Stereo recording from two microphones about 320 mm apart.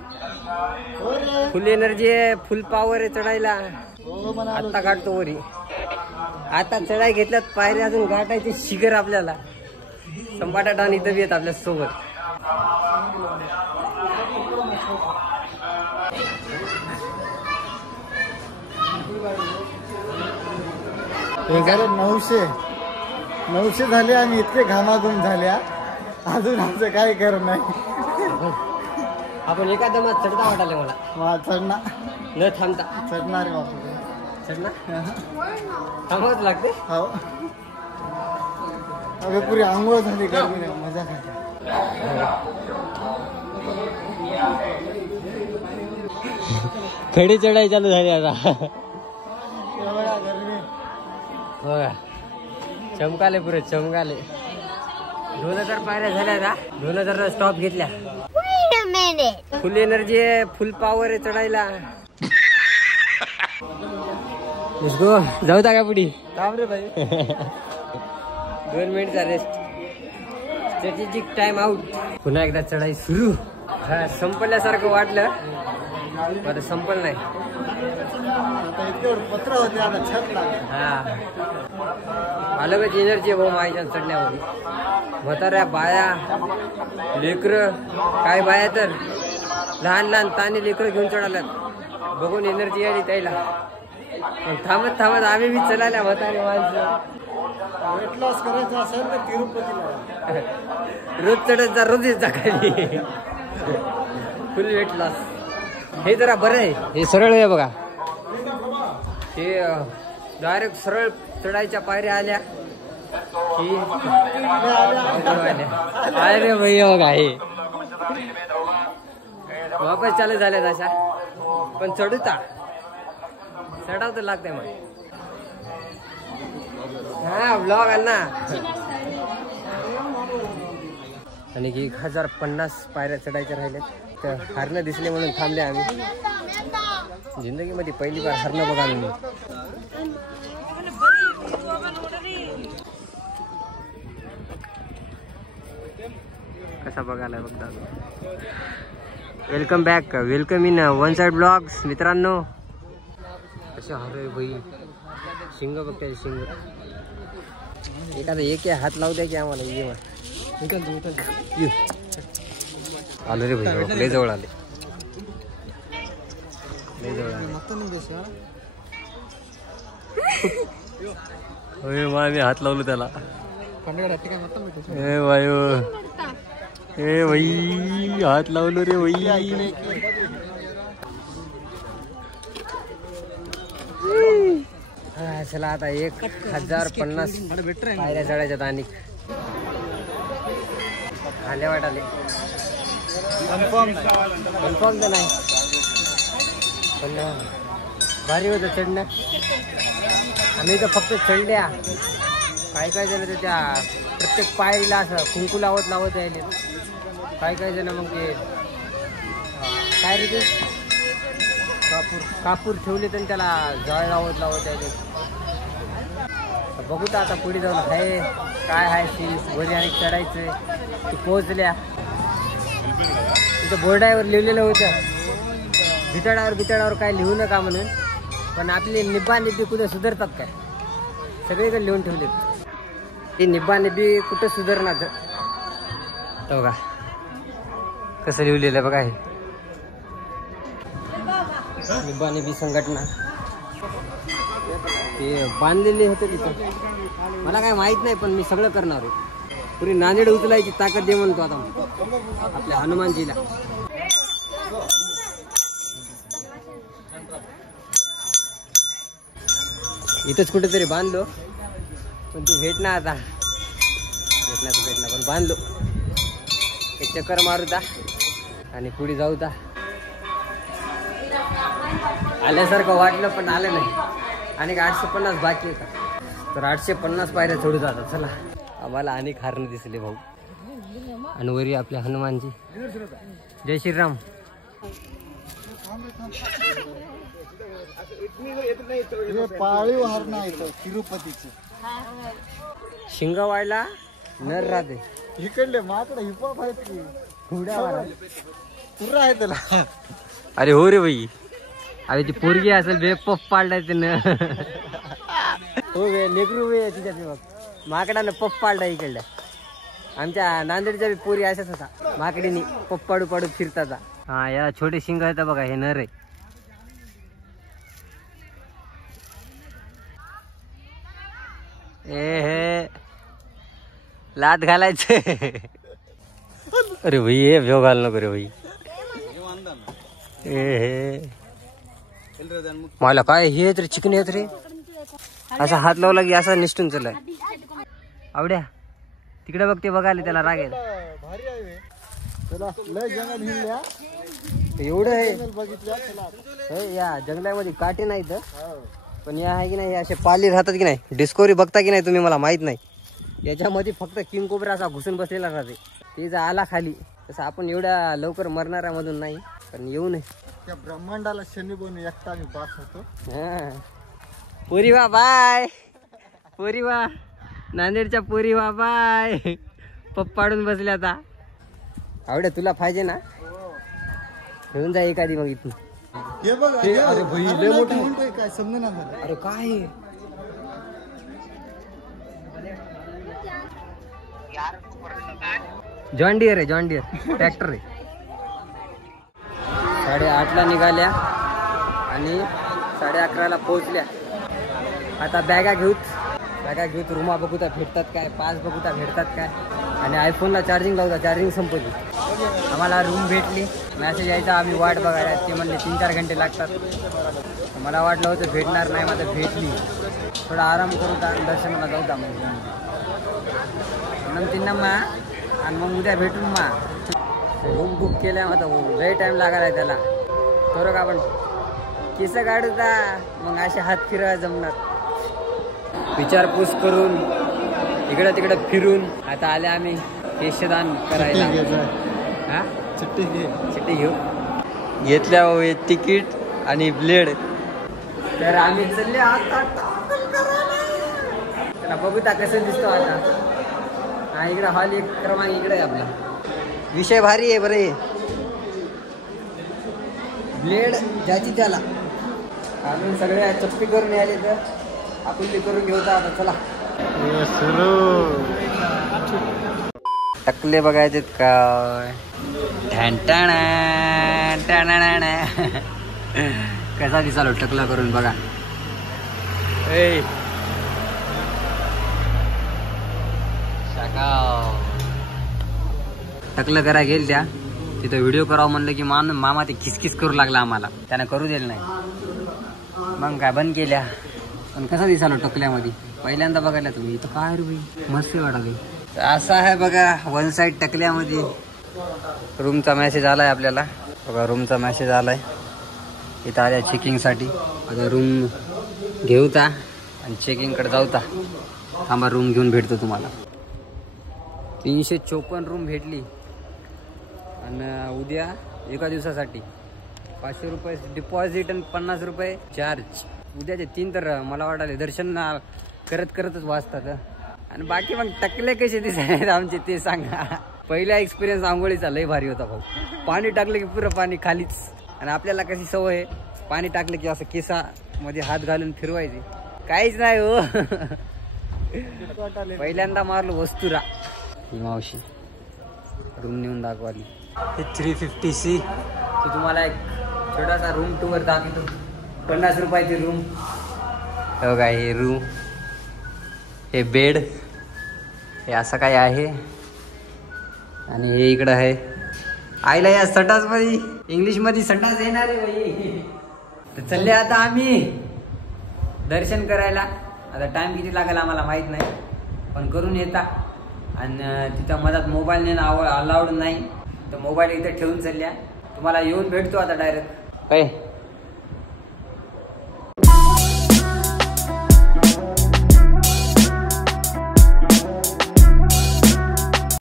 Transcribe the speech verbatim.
Full energy आहे, full power आहे चढायला. आता गाठतो वरी. आता चढाई घेतल्यात पायऱ्या अजून गाठायची शिखर आपल्याला. संपाटा डान इथं बी येत आपल्या सोबत. नऊशे नऊशे झाले आणि इतके घामाघूम झाल्या. अजून आमचं काय करणं नाही. आपण एका दमात चढता वाटाले मला. चढणार न थांबता चढणार आहे बापू. चढणार थांबावंच लागते. हो अगं पुरी आंघोळ झाली. गर्मी मजा काय. खडी चढाई चालू झाली आता. बघा चमकाले पुरे चमकाले. दोन हजार पायऱ्या झाल्या ना. दोन हजार स्टॉप घेतल्या. फुल एनर्जी आहे, फुल पॉवर आहे चढायला. जाऊ का पुढे. थांब रे भाई. दोन मिनिटचा रेस्ट. Strategic time out. पुन्हा एकदा चढाई सुरू. संपल्यासारखं वाटलं पण संपल नाही. पत्र होते आता छत लागलं. हा अलगच एनर्जी भाऊ माझ्या चढण्यावर. म्हाताऱ्या बाया लेकर काय बाया तर लहान लहान ताने लेकर घेऊन चढाल्यात. बघून एनर्जी आली त्याला. पण थांबत थांबत आम्ही बी चढाल्या म्हातारे माणसं. वेट लॉस करायचं असेल तर तिरुपतीला रोज चढत जा. रोज जा खाली. Full weight loss. हे जरा बरं आहे. हे सरळ आहे बघा. हे डायरेक्ट सरळ चढायच्या पायऱ्या आल्या की अरे भैया बघा. हे वापस चालू झाल्या तशा. पण चढूता चढाव तर लागतंय मग. हा ब्लॉग आला. आणि एक हजार पन्नास पायऱ्या चढायच्या राहिल्यात. तर हरणं दिसले म्हणून थांबले आम्ही. जिंदगीमध्ये पहिली बार हरणं बघालो मी. कसा बघायला बघता. Welcome back. Welcome in one side blogs. मित्रांनो कसे हरे बाई. शिंग बघताय शिंग. एखादा एक हात लावू द्या की आम्हाला. ये आलो रे भाई. लय जवळ आले. लय जवळ आले. मी हात लावलो त्याला. ए वायो ए भाई हात लावलो रे भाई. चला आता एक हजार पन्नास पायऱ्या चढायच्यात. आणि आले वाटाले. कन्फर्म तर नाही पण भारी होतं चढणं. आम्ही तर फक्त चढल्या. काय काय जण तर त्या प्रत्येक पायरीला असं कुंकू लावत लावत यायले. काय काय जण मग ते काय रे ते कापूर कापूर ठेवले तर त्याला जाळ लावत लावत यायले. बघू तर आता पुढे जाऊन आहे काय आहे सीन. वरी आणि चढायचं. ते पोहोचल्या. तिथं बोर्डावर लिहिलेलं होतं भितडावर बितडावर काय लिहू नका म्हणून. पण आपली निब्बा निब्बी कुठं सुधारतात काय. सगळीकडे लिहून ठेवले. ती निब्बा निब्बी कुठं सुधारणार. तर बघा कसं लिहिलेलं आहे बघा. हे निब्बा निब्बी संघटना ते बांधलेले होते तिथं. मला काय माहित नाही पण मी सगळं करणार आहे. पुरी नांदेड उचलायची ताकद दे म्हणतो आता आपल्या हनुमानजीला. इथंच कुठेतरी बांधलो पण ती भेटणार आता. भेटणार तर भेटणार पण बांधलो. एक चक्कर मारू दा आणि पुढे जाऊ दा. आल्यासारखं वाटलं पण आलं नाही. आणि आठशे पन्नास बाकी होता. तर आठशे पन्नास पायऱ्या चढू जातात. चला आम्हाला अनेक हारणं दिसले भाऊ. आणि वरी आपल्या हनुमानजी. जय श्रीराम. पाळीव हरण आहे तिरुपतीचं. शिंगवायला नर राहते. इकडले माकडं हिपॉप आहेत की. पुरा आहे तुला. अरे हो रे बाई. अरे ती पोरगी असेल बे पफ पाडलाय तिनं. हो बे लेकरू बे तिच्या बघ. माकडानं पफ पाडला इकडल्या. आमच्या नांदेडच्या बी पोरी अशाच होता. माकडीनी पफ पाडू पाडू फिरताचा. हा याला छोटे शिंग आहेत बघा. हे नर आहे. ए हे लात घालायचे. अरे भाई हे भेव घाल नको रे भाई. ए हे मला काय हे तरी चिकन येत रे. असा हात लावला की असा निष्ठून चाललाय. आवड्या तिकडे बघते बघायला त्याला राग आहे. एवढं आहे या जंगलामध्ये काटे नाही तर पण या आहे की नाही असे पाली राहतात की नाही. डिस्कवरी बघता की नाही तुम्ही मला माहित नाही. याच्यामध्ये फक्त किंग कोब्रा असा घुसून बसलेला राहते. ते जर आला खाली तसं आपण एवढ्या लवकर मरणाऱ्या मधून नाही पण येऊ नये. त्या ब्रह्मांडाला शनी बनून एकटा मी बास होतो. पोरी वा बाय. पोरी वा नांदेडच्या पोरी वा बाय. पप पाडून बसल्या आता. आवड्या तुला पाहिजे ना घेऊन जा एखादी मग इथून. अरे भाई लय मोठं काय समजना. अरे काय जॉन डियर आहे. जॉन डियर ट्रॅक्टर आहे. साडे आठला निघाल्या आणि साडे अकराला पोहोचल्या. आता बॅगा घेऊत बॅगा घेऊत रुमा बघूता भेटतात काय. पास बघूता भेटतात काय. आणि आयफोनला चार्जिंग लावता. चार्जिंग संपली. आम्हाला रूम भेटली. मॅसेज यायचा आम्ही वाट बघायला. ते म्हणले तीन चार घंटे लागतात. मला वाटलं होतं भेटणार नाही. माझं भेटली. थोडा आराम करू आणि दर्शनाला जाऊ. म्हणजे नंतर मा आणि मग उद्या भेटून मा. रूम बुक केल्या मग लय टाइम लागायला त्याला. तर का आपण केस काढूता मग असे हात फिरवायला जमणार. विचारपूस करून इकडे तिकडे फिरून आता आले आम्ही केशदान करायला. हा चिठ्ठी घे. चिठ्ठी घेऊ घेतल्या तिकीट आणि ब्लेड. तर आम्ही चालले आता त्याला बघूता कसं दिसतो आता. हा इकडे हॉल एक क्रमांक इकडे आहे आपला. विषय भारी आहे बरे. ब्लेड ज्याची त्याला आम्ही सगळ्या चप्पी करून यायले तर आपण ते करून घेऊ. आता चला टकले बघायचे काय. कसा दिसालो टकला करून बघा. ए टकलं करा गेल त्या तिथं व्हिडिओ करावं म्हणलं की मान मामा ते किसकिस करू लागला आम्हाला. त्यानं करू दिलं नाही. मग काय बंद केल्या. पण कसा दिसालो टकल्यामध्ये पहिल्यांदा बघायला तुम्ही. इथं काय रे भाई मस्त वाटत. असं आहे बघा वन साइड टकल्यामध्ये. रूमचा मेसेज आलाय आपल्याला बघा. रूमचा मेसेज आलाय. इथं आल्या चेकिंगसाठी. आता रूम घेऊता आणि चेकिंगकडे जाऊता. थांबा रूम घेऊन भेटतो तुम्हाला. तीनशे चोपन्न रूम भेटली आणि उद्या एका दिवसासाठी पाचशे रुपये डिपॉझिट आणि पन्नास रुपये चार्ज. उद्याचे तीन तर मला वाटायला दर्शन करत करतच वाचतात. आणि बाकी मग टकले कसे दिसायचे आमचे ते सांगा. पहिला एक्सपिरियन्स आंघोळीचा लय भारी होता भाऊ. पाणी टाकलं की पुरं पाणी खालीच. आणि आपल्याला कशी सवय आहे पाणी टाकलं की असं केसामध्ये हात घालून फिरवायचे. काहीच नाही हो. पहिल्यांदा मारलो वस्तुरा. ही मावशी रूम नेऊन दाखवली. हे थ्री फिफ्टी सी की तुम्हाला एक छोटासा रूम टूर दाखवतो. पन्नास रुपयाची रूम. हो काय हे रूम. हे बेड हे असं काय आहे. आणि हे इकडं आहे. आईला या संडास मध्ये इंग्लिश मध्ये संडास येणार आहे बाई. तर चालले आता आम्ही दर्शन करायला. आता टाइम किती लागेल आम्हाला माहित नाही पण करून येता. आणि तिथं मधात मोबाईल नेणं आव अलाउड नाही तर मोबाईल इथे ठेवून चालल्या. तुम्हाला येऊन भेटतो आता डायरेक्ट. काय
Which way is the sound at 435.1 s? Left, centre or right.
Centre.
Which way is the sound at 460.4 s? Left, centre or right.
Centre.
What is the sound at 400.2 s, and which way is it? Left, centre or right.
Speech, centre.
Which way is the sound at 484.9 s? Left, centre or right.
Centre.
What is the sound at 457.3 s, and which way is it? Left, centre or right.
Speech, centre.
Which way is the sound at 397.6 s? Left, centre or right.
Centre.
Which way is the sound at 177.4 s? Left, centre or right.
Right.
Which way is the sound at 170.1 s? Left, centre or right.
Right.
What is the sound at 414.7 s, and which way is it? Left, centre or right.
Speech, centre.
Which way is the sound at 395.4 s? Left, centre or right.
Centre.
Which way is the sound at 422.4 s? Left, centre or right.
Centre.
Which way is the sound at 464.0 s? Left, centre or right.
Centre.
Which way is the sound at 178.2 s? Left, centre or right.
Centre.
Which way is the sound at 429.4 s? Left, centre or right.
Right.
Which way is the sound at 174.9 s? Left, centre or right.
Centre.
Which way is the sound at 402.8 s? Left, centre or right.
Centre.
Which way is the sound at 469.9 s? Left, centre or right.
Centre.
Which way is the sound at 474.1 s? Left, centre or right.
Centre.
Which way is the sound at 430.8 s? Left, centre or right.
Centre.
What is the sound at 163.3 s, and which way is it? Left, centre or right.
A man's voice, centre.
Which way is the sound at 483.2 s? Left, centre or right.
Centre.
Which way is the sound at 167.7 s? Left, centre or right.
Right.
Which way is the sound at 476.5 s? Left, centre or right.
Centre.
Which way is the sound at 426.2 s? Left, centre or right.
Centre.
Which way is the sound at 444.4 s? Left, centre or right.
Centre.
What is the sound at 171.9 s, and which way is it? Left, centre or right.
A man's voice, centre.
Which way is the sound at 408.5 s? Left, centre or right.
Centre.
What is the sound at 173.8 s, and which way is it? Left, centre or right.
Speech, right.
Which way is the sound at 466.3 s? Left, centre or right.
Centre.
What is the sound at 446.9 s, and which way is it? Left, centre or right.
Speech, centre.